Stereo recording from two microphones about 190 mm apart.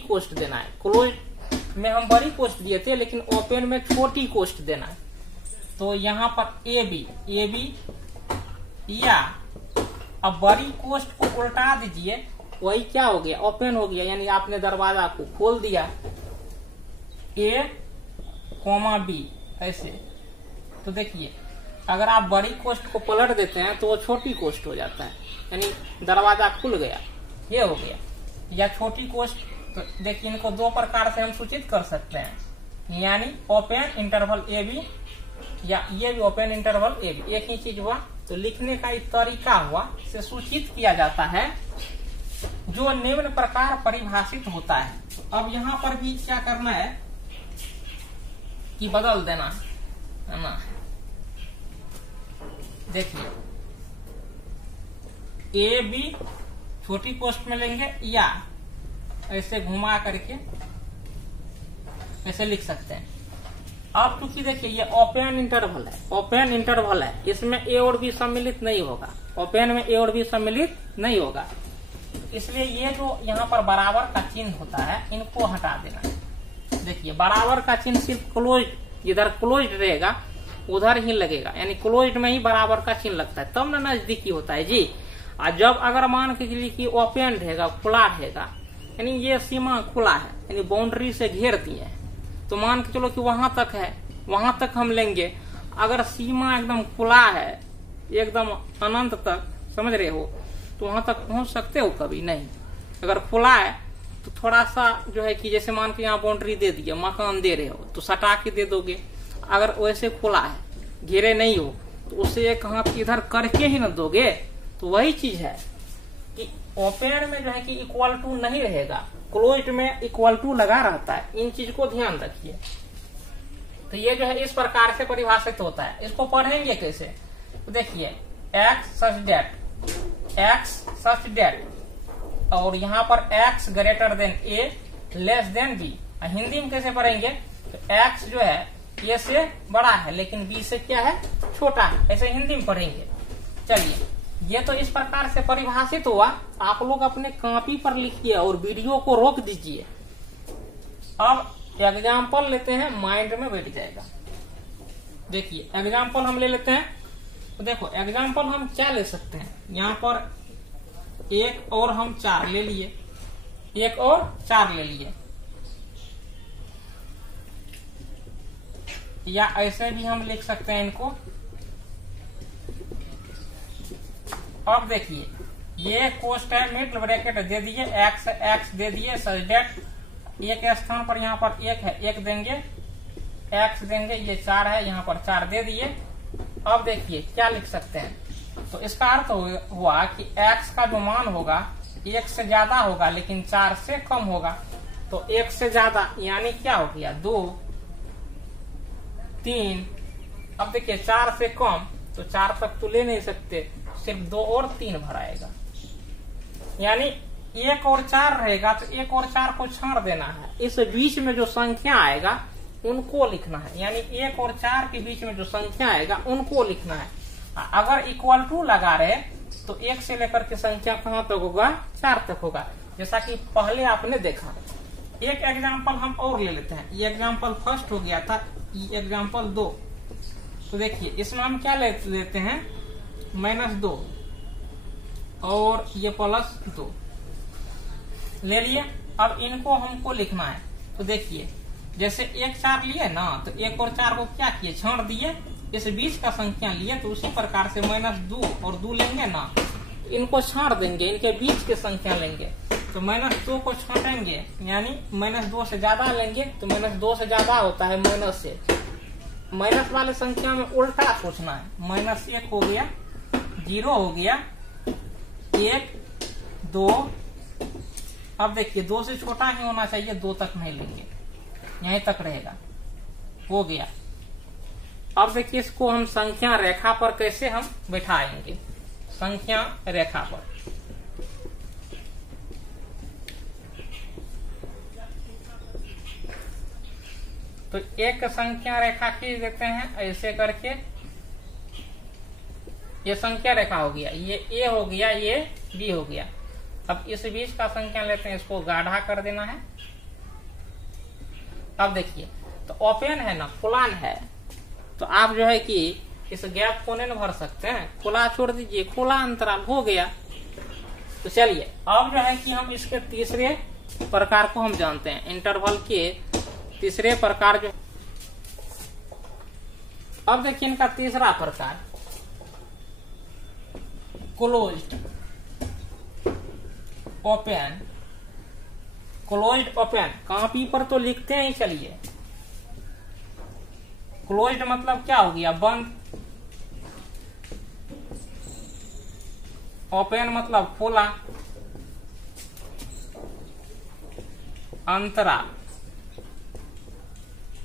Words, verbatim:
Coast देना है। Close में हम बड़ी कोस्ट दिए थे लेकिन ओपन में छोटी कोस्ट देना है। तो यहाँ पर ए बी ए बी या अब बड़ी कोस्ट को उल्टा दीजिए, वही क्या हो गया, ओपन हो गया, यानी आपने दरवाजा को खोल दिया। ए कोमा बी ऐसे। तो देखिए अगर आप बड़ी कोस्ट को पलट देते हैं तो वो छोटी कोस्ट हो जाता है, यानी दरवाजा खुल गया, ये हो गया। या छोटी कोस्ट, तो देखिए इनको दो प्रकार से हम सूचित कर सकते हैं, यानी ओपन इंटरवल ए बी या ये भी ओपन इंटरवल ए बी, एक ही चीज हुआ। तो लिखने का एक तरीका हुआ, से सूचित किया जाता है जो निम्न प्रकार परिभाषित होता है। अब यहाँ पर भी क्या करना है कि बदल देना है ना। देखिए ए बी छोटी कोष्ट में लेंगे या ऐसे घुमा करके ऐसे लिख सकते हैं। अब क्योंकि देखिए ये ओपन इंटरवल है, ओपन इंटरवल है, इसमें ए और बी सम्मिलित नहीं होगा, ओपन में ए और बी सम्मिलित नहीं होगा, इसलिए ये जो यहाँ पर बराबर का चिन्ह होता है इनको हटा देना। देखिए बराबर का चिन्ह सिर्फ क्लोज, जिधर क्लोज रहेगा उधर ही लगेगा, यानी क्लोज्ड में ही बराबर का चिन्ह लगता है, तब ना नजदीकी होता है जी। और जब अगर मान के चलिए कि ओपन रहेगा, खुला रहेगा, यानी ये सीमा खुला है, यानी बाउंड्री से घेर दिए है, तो मान के चलो कि वहां तक है, वहां तक हम लेंगे। अगर सीमा एकदम खुला है, एकदम अनंत तक, समझ रहे हो, तो वहां तक पहुंच सकते हो कभी नहीं। अगर खुला है तो थोड़ा सा जो है कि जैसे मान के यहाँ बाउंड्री दे दिए, मकान दे रहे हो तो सटा के दे दोगे। अगर वैसे खुला है, घेरे नहीं हो, तो उससे एक हाथ इधर करके ही न दोगे। तो वही चीज है कि ओपन में जो है कि इक्वल टू नहीं रहेगा, क्लोज्ड में इक्वल टू लगा रहता है। इन चीज को ध्यान रखिए। तो ये जो है इस प्रकार से परिभाषित होता है। इसको पढ़ेंगे कैसे, तो देखिए एक्स सच डेट, एक्स सच डेट, और यहाँ पर एक्स ग्रेटर देन ए लेस देन बी। हिंदी में कैसे पढ़ेंगे, तो एक्स जो है ए से बड़ा है लेकिन बी से क्या है, छोटा है, ऐसे हिंदी में पढ़ेंगे। चलिए ये तो इस प्रकार से परिभाषित हुआ। आप लोग अपने कॉपी पर लिखिए और वीडियो को रोक दीजिए। अब एग्जाम्पल लेते हैं, माइंड में बैठ जाएगा। देखिए एग्जाम्पल हम ले लेते हैं। तो देखो एग्जाम्पल हम क्या ले सकते हैं, यहाँ पर एक और हम चार ले लिए, एक और चार ले लिए, या ऐसे भी हम लिख सकते हैं इनको। अब देखिए ये कोष्ट है, मिडल ब्रैकेट दे दिए, एक्स एक्स दे दिए, सच डेट ए के स्थान पर यहाँ पर एक है, एक देंगे, एक्स देंगे, ये चार है, यहाँ पर चार दे दिए। अब देखिए क्या लिख सकते हैं, तो इसका अर्थ हुआ कि एक्स का जो मान होगा एक से ज्यादा होगा लेकिन चार से कम होगा। तो एक से ज्यादा यानी क्या हो गया, दो, तीन। अब देखिए चार से कम, तो चार तक तो ले नहीं सकते, सिर्फ दो और तीन भराएगा, यानी एक और चार रहेगा तो एक और चार को छोड़ देना है। इस बीच में जो संख्या आएगा उनको लिखना है, यानी एक और चार के बीच में जो संख्या आएगा उनको लिखना है। अगर इक्वल टू लगा रहे तो एक से लेकर के संख्या कहाँ तक होगा, चार तक होगा, जैसा कि पहले आपने देखा। एक एग्जाम्पल हम और ले लेते हैं, ये एग्जाम्पल फर्स्ट हो गया था, ये एग्जाम्पल दो। तो देखिए इसमें हम क्या ले, लेते हैं, माइनस दो और ये प्लस दो ले लिए। अब इनको हमको लिखना है, तो देखिए जैसे एक चार लिए ना, तो एक और चार को क्या किए, छोड़ दिए, इस बीच का संख्या लिए, तो उसी प्रकार से माइनस दो और दो लेंगे ना, तो इनको छोड़ देंगे, इनके बीच के संख्या लेंगे, तो माइनस दो को छोड़ेंगे, यानी माइनस दो से ज्यादा लेंगे, तो माइनस दो से ज्यादा होता है माइनस से। माइनस वाले संख्या में उल्टा सोचना है, माइनस एक हो गया, जीरो हो गया, एक, दो। अब देखिए दो से छोटा ही होना चाहिए, दो तक नहीं लेंगे, यहीं तक रहेगा, हो गया। अब देखिए इसको हम संख्या रेखा पर कैसे हम बैठाएंगे, संख्या रेखा पर। तो एक संख्या रेखा खींच देते हैं ऐसे करके, ये संख्या रेखा हो गया, ये ए हो गया, ये बी हो गया। अब इस बीच का संख्या लेते हैं, इसको गाढ़ा कर देना है। अब देखिए तो ओपन है ना, खुला है, तो आप जो है कि इस गैप को नहीं भर सकते हैं, खुला छोड़ दीजिए, खुला अंतराल हो गया। तो चलिए अब जो है कि हम इसके तीसरे प्रकार को हम जानते हैं, इंटरवल के तीसरे प्रकार जो। अब देखिए इनका तीसरा प्रकार closed, open, closed, open. Copy पर तो लिखते हैं, चलिए क्लोज्ड मतलब क्या हो गया, बंद, ओपन मतलब खोला, अंतराल।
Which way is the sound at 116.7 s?
15° right (ahead or behind).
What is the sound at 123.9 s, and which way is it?
A woman's voice, 10° right (ahead or behind).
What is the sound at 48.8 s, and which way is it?
A woman's voice, 20° right (ahead or behind).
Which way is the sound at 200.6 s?
10° right (ahead or behind).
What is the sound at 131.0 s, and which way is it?
A woman's voice, 15° right (ahead or behind).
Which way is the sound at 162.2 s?
20° right (ahead or behind).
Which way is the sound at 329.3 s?
20° right (ahead or behind).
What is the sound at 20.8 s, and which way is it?
Speech, 15° right (ahead or behind).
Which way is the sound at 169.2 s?
20° right (ahead or behind).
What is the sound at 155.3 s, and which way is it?
A woman's voice, 20° right (ahead or behind).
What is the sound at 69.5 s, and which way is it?
Speech, 10° right (ahead or behind).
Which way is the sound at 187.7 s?
10° right (ahead or behind).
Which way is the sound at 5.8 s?
20° right (ahead or behind).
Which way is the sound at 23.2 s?
25° right (ahead or behind).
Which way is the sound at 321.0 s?
15° right (ahead or behind).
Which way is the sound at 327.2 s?
20° right (ahead or behind).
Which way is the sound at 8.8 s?
20° right (ahead or behind).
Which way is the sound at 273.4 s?
20° right (ahead or behind).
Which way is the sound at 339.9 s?
Centre (ahead or behind).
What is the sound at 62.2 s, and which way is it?
A woman's voice, 20° right (ahead or behind).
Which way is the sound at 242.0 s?
20° right (ahead or behind).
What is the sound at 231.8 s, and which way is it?
A woman's voice, 25° right (ahead or behind).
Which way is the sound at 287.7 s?
5° left (ahead or behind).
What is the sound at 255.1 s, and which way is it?
Speech, 20° right (ahead or behind).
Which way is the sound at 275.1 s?
15° right (ahead or behind).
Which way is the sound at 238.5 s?
15° right (ahead or behind).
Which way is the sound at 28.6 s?
20° right (ahead or behind).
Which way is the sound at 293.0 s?
5° left (ahead or behind).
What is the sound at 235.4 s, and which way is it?
A woman's voice, 20° right (ahead or behind).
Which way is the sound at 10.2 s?
15° right (ahead or behind).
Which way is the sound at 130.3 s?
15° right (ahead or behind).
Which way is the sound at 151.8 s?
20° right (ahead or behind).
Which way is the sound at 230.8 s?
20° right (ahead or behind).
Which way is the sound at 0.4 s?
20° right (ahead or behind).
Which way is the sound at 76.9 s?
15° right (ahead or behind).